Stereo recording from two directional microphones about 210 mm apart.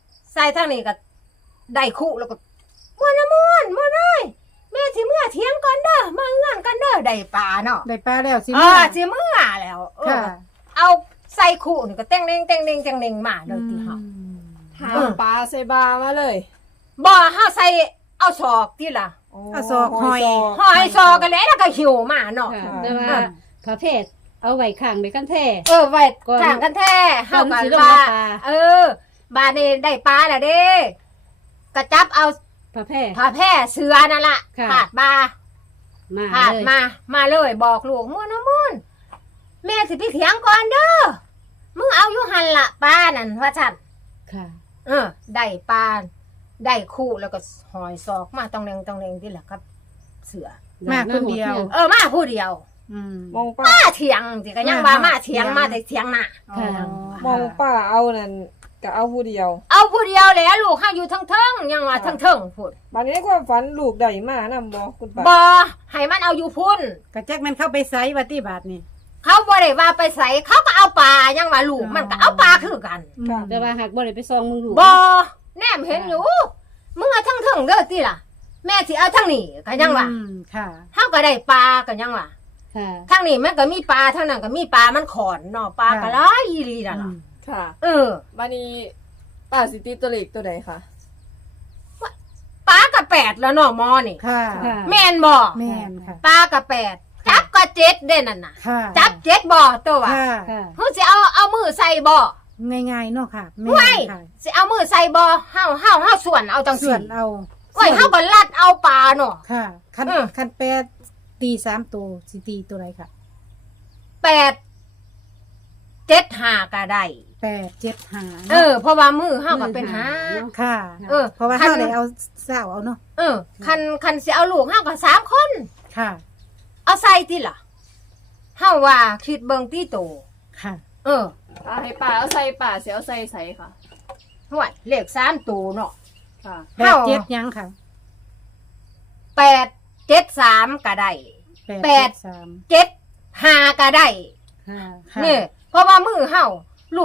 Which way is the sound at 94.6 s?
40° right (ahead or behind).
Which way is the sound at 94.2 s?
15° right (ahead or behind).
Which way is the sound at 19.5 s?
10° right (ahead or behind).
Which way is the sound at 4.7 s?
5° left (ahead or behind).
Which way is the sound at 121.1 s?
5° left (ahead or behind).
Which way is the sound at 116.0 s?
5° left (ahead or behind).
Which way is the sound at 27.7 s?
40° right (ahead or behind).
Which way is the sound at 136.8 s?
5° left (ahead or behind).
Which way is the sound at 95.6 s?
15° right (ahead or behind).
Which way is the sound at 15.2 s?
30° left (ahead or behind).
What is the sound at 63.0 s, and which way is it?
A woman's voice, 25° left (ahead or behind).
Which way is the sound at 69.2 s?
10° left (ahead or behind).